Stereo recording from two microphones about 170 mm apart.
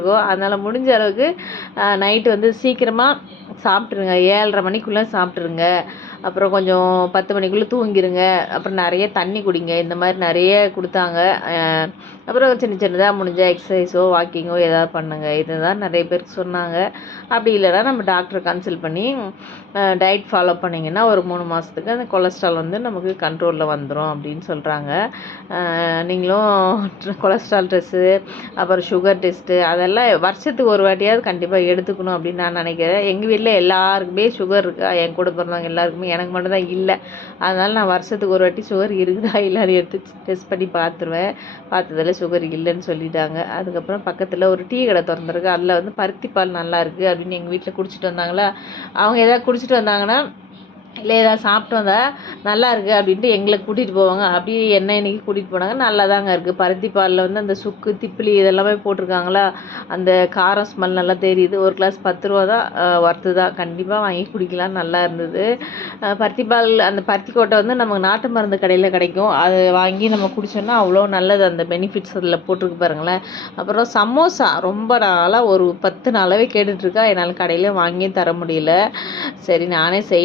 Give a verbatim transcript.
அதனால் முடிஞ்ச அளவுக்கு நைட்டு வந்து சீக்கிரமாக சாப்பிட்ருங்க, ஏழரை மணிக்குள்ளே சாப்பிட்ருங்க. அப்புறம் கொஞ்சம் பத்து மணிக்குள்ளே தூங்கிடுங்க. அப்புறம் நிறைய தண்ணி குடிங்க. இந்த மாதிரி நிறைய கொடுத்தாங்க. அப்புறம் சின்ன சின்னதாக முடிஞ்ச எக்ஸசைஸோ வாக்கிங்கோ ஏதாவது பண்ணுங்க. இதுதான் நிறைய பேருக்கு சொன்னாங்க. அப்படி இல்லைனா நம்ம டாக்டரை கன்சல்ட் பண்ணி டயட் ஃபாலோ பண்ணிங்கன்னா ஒரு மூணு மாதத்துக்கு அந்த கொலஸ்ட்ரால் வந்து நமக்கு கண்ட்ரோலில் வந்துடும் அப்படின்னு சொல்கிறாங்க. நீங்களும் கொலஸ்ட்ரால் டெஸ்ட்டு அப்புறம் சுகர் டெஸ்ட்டு அதெல்லாம் வருஷத்துக்கு ஒரு வாட்டியாவது கண்டிப்பாக எடுத்துக்கணும் அப்படின்னு நான் நினைக்கிறேன். எங்கள் வீட்டில் எல்லாருக்குமே சுகர் இருக்கா, என் கூட பிறந்தவங்க எல்லாருக்குமே, எனக்கு மட்டும்தான் இல்லை. அதனால் நான் வருஷத்துக்கு ஒரு வாட்டி சுகர் இருக்குதா எல்லாரும் எடுத்து டெஸ்ட் பண்ணி பார்த்துருவேன். பார்த்ததில் சுகர் இல்லைன்னு சொல்லிட்டாங்க. அதுக்கப்புறம் பக்கத்தில் ஒரு டீ கடை திறந்துருக்கு. அதில் வந்து பருத்தி பால் நல்லா இருக்குது அப்படின்னு எங்கள் வீட்டில் குடிச்சிட்டு வந்தாங்களா. அவங்க எதாவது குடிச்சிட்டு வந்தாங்கன்னா இல்லை ஏதாவது சாப்பிட்டு வந்தால் நல்லா இருக்குது அப்படின்ட்டு எங்களை கூட்டிகிட்டு போவாங்க. அப்படி என்ன இன்றைக்கி கூட்டிகிட்டு போனாங்க. நல்லா தாங்க இருக்குது. பருத்தி பாலில் வந்து அந்த சுக்கு திப்பிலி இதெல்லாமே போட்டிருக்காங்களா, அந்த காரம் ஸ்மெல் நல்லா தெரியுது. ஒரு கிளாஸ் பத்து ரூபா தான், ஒர்த்து தான். கண்டிப்பாக வாங்கி குடிக்கலாம். நல்லா இருந்தது. பருத்தி பால் அந்த பருத்தி கோட்டை வந்து நமக்கு நாட்டு மருந்து கடையில் கிடைக்கும். அது வாங்கி நம்ம குடித்தோன்னா அவ்வளோ நல்லது. அந்த பெனிஃபிட்ஸ் அதில் போட்டிருக்கு பாருங்களேன். அப்புறம் சமோசா ரொம்ப நாளாக ஒரு பத்து நாளாகவே கேட்டுட்ருக்கா. என்னால் கடையில் வாங்கியே தர முடியல. சரி நானே செய்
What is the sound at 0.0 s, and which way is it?
A woman's voice, 20° left (ahead or behind).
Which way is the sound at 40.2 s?
20° left (ahead or behind).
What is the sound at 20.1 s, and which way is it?
A woman's voice, 20° left (ahead or behind).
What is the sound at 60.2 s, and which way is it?
A woman's voice, 20° left (ahead or behind).